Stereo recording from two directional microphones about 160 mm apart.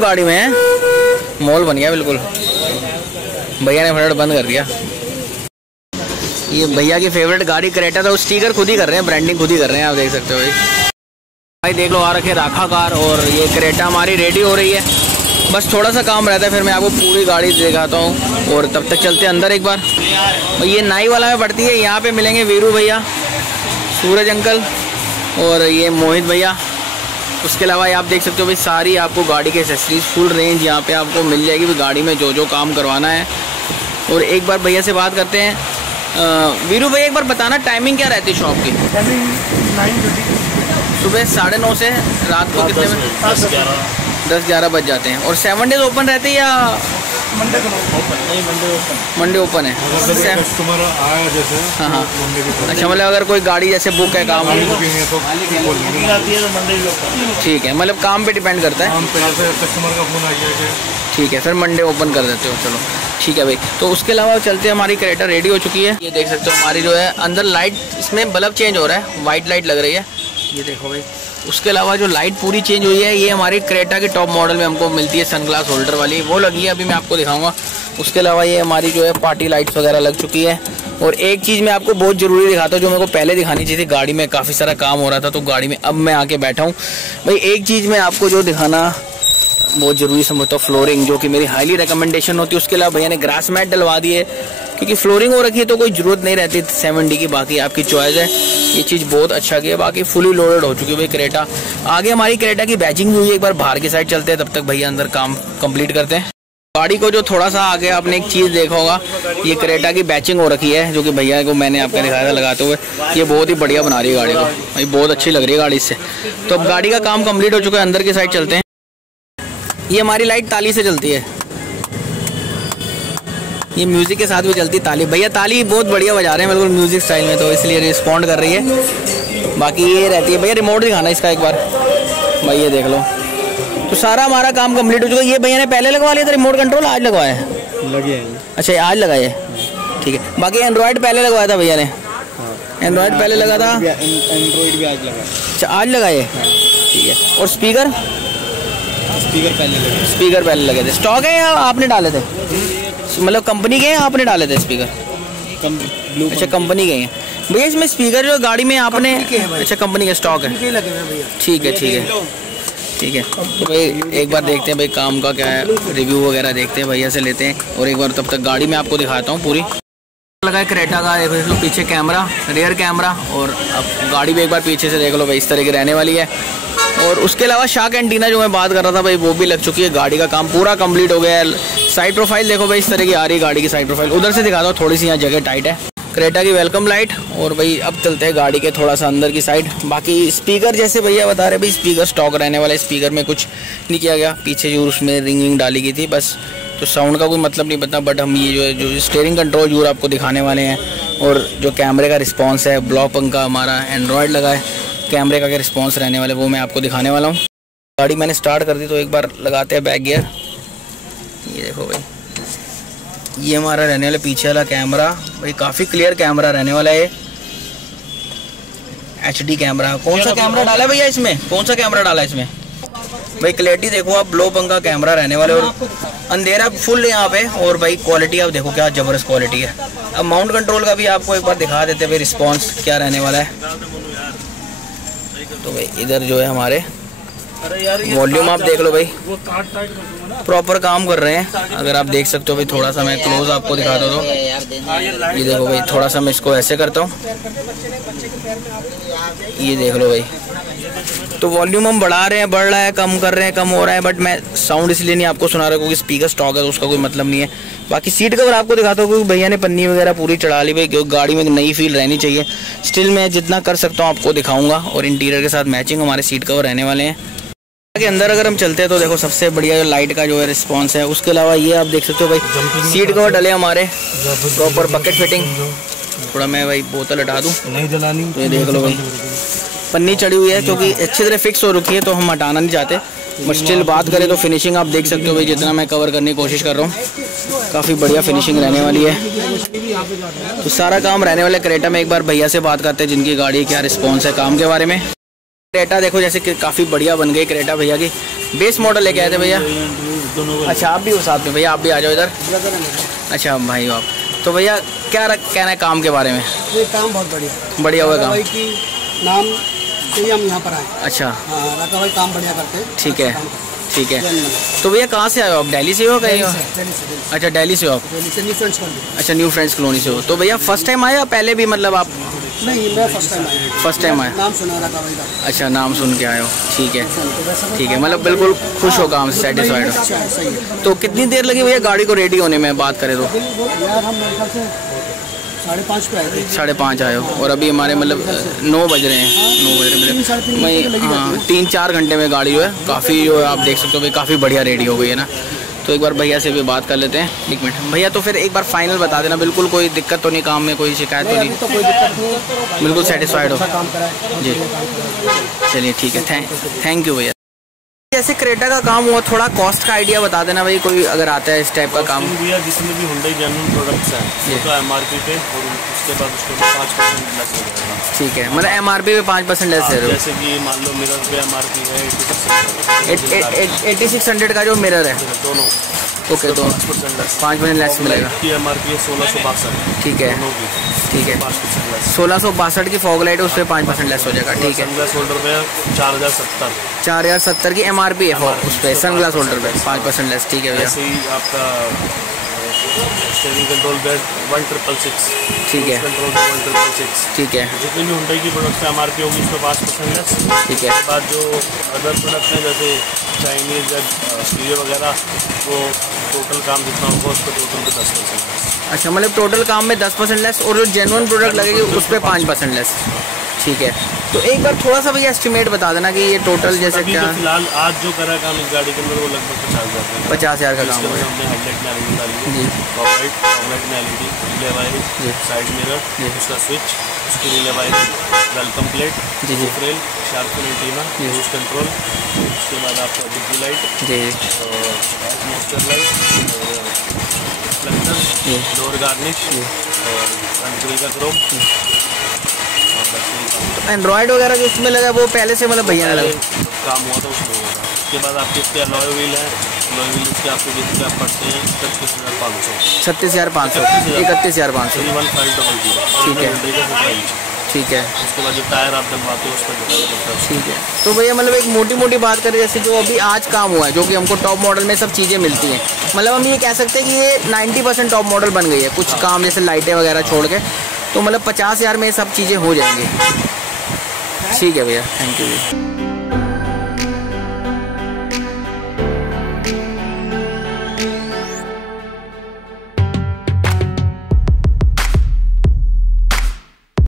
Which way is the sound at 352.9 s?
5° right (ahead or behind).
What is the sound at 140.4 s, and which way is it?
Speech, 10° left (ahead or behind).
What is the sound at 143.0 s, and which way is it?
A man's voice, 30° left (ahead or behind).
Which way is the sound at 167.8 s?
20° right (ahead or behind).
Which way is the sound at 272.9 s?
5° left (ahead or behind).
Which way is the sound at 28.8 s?
10° right (ahead or behind).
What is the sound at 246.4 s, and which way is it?
Speech, 5° left (ahead or behind).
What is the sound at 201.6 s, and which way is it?
Speech, 10° right (ahead or behind).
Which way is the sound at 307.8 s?
10° right (ahead or behind).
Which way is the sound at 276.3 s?
5° right (ahead or behind).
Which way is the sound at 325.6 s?
10° right (ahead or behind).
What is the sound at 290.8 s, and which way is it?
Speech, 5° right (ahead or behind).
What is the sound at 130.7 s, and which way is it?
A man's voice, 10° left (ahead or behind).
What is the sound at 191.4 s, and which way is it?
Speech, 5° right (ahead or behind).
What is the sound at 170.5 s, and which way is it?
A man's voice, 5° right (ahead or behind).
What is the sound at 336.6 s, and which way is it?
Speech, 10° right (ahead or behind).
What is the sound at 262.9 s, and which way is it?
A man's voice, 30° right (ahead or behind).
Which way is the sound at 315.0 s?
Centre (ahead or behind).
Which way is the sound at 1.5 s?
10° left (ahead or behind).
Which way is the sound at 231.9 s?
10° left (ahead or behind).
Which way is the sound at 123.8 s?
Centre (ahead or behind).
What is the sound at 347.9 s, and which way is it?
Speech, 10° right (ahead or behind).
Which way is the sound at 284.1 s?
5° left (ahead or behind).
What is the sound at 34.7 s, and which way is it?
Speech, 5° right (ahead or behind).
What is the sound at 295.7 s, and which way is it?
Speech, 5° left (ahead or behind).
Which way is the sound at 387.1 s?
15° right (ahead or behind).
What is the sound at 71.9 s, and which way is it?
Speech, 10° left (ahead or behind).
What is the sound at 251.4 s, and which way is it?
Speech, 5° left (ahead or behind).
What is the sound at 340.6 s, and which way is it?
Speech, 15° right (ahead or behind).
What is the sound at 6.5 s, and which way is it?
Speech, 20° right (ahead or behind).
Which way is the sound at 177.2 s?
Centre (ahead or behind).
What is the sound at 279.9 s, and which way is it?
Speech, 10° left (ahead or behind).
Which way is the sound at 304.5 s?
5° right (ahead or behind).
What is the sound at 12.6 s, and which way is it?
Speech, 15° left (ahead or behind).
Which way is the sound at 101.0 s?
5° left (ahead or behind).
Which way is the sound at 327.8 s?
10° right (ahead or behind).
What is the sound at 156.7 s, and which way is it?
A man's voice, 5° left (ahead or behind).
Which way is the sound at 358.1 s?
15° right (ahead or behind).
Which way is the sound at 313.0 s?
10° right (ahead or behind).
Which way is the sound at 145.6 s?
5° left (ahead or behind).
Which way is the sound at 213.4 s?
10° left (ahead or behind).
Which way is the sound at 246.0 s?
20° left (ahead or behind).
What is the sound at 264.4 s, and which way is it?
Speech, 15° left (ahead or behind).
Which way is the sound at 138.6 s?
5° left (ahead or behind).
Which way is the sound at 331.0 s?
5° right (ahead or behind).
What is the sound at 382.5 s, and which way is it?
Speech, centre (ahead or behind).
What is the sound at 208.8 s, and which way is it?
Speech, 5° right (ahead or behind).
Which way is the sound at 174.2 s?
5° right (ahead or behind).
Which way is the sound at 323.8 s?
10° right (ahead or behind).